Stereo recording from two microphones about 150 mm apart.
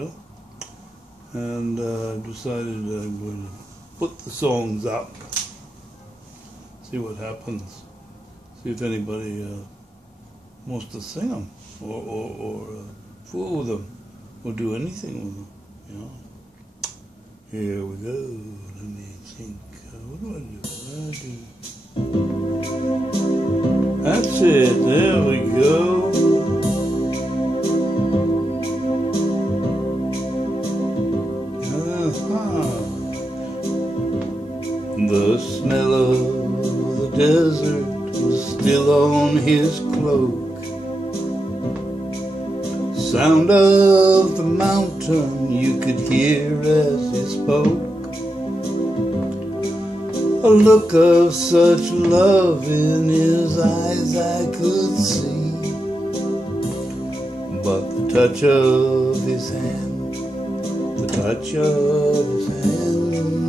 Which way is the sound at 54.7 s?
25° left (ahead or behind).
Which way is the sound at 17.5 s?
5° right (ahead or behind).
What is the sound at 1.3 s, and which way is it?
Mantra, 5° right (ahead or behind).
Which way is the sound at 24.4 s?
15° right (ahead or behind).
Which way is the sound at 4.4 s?
5° right (ahead or behind).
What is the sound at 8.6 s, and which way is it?
Mantra, 5° right (ahead or behind).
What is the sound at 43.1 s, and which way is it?
Music, 5° right (ahead or behind).